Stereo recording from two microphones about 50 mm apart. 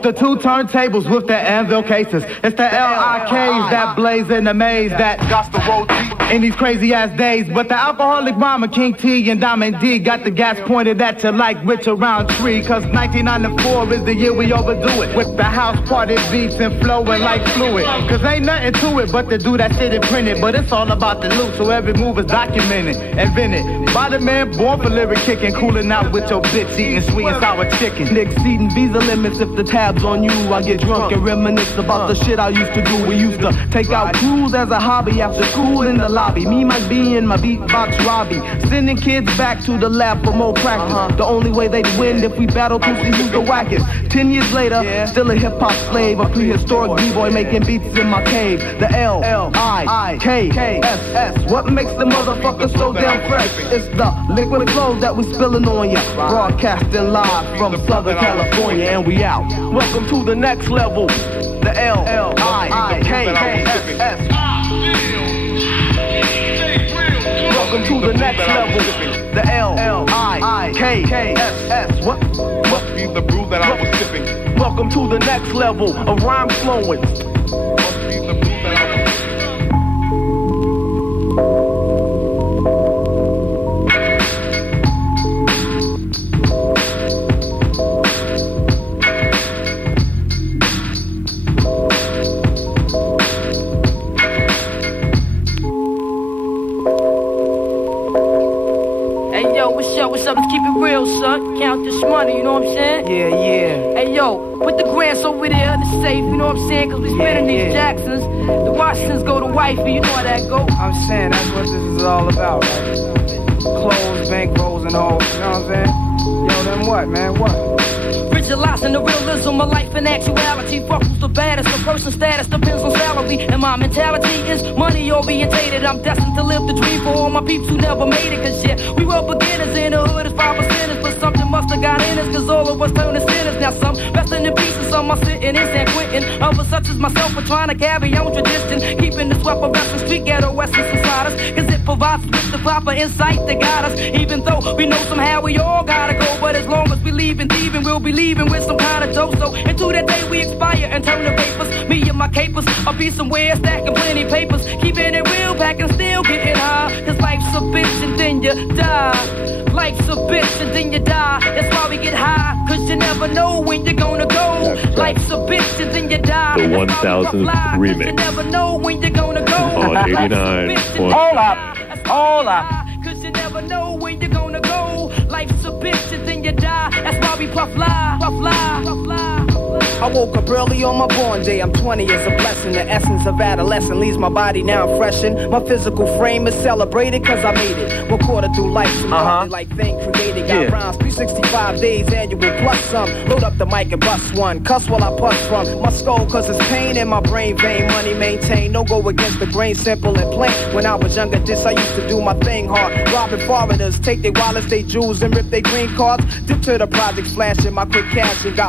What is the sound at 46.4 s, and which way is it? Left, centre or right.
Music, left.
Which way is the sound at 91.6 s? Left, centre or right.
Left.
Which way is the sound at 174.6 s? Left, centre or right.
Left.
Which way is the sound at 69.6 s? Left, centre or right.
Left.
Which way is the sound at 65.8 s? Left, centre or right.
Left.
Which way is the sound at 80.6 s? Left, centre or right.
Left.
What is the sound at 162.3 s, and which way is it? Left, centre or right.
Music, left.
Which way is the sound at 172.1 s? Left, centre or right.
Left.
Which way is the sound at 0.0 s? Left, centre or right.
Left.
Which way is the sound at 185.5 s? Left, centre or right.
Left.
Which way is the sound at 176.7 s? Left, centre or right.
Left.